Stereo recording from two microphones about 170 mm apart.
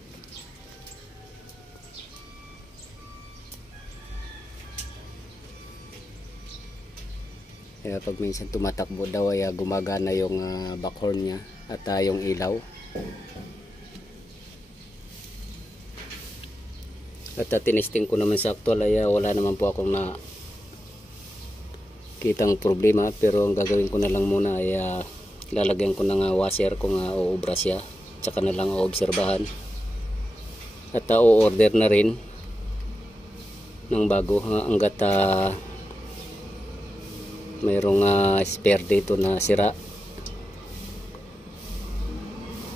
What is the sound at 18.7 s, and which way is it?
Speech, 45° left (ahead or behind).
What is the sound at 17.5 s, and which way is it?
Speech, 10° left (ahead or behind).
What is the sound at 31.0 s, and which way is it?
Speech, 10° left (ahead or behind).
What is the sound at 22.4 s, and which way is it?
Speech, 20° left (ahead or behind).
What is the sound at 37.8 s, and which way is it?
Speech, 10° left (ahead or behind).